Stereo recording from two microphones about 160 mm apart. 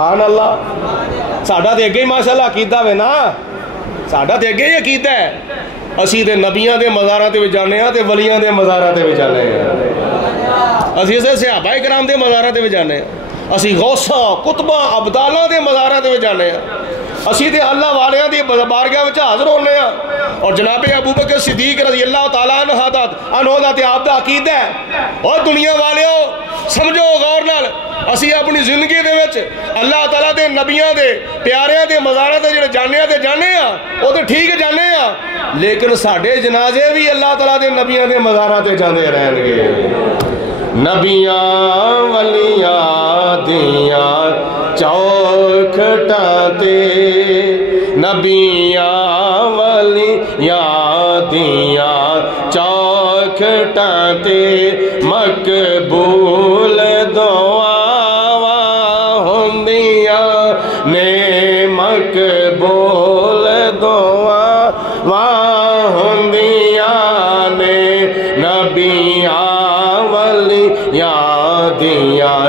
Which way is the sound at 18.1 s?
50° left (ahead or behind).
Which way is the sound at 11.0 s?
50° left (ahead or behind).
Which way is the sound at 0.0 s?
35° left (ahead or behind).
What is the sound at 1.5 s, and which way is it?
A man's voice, 45° left (ahead or behind).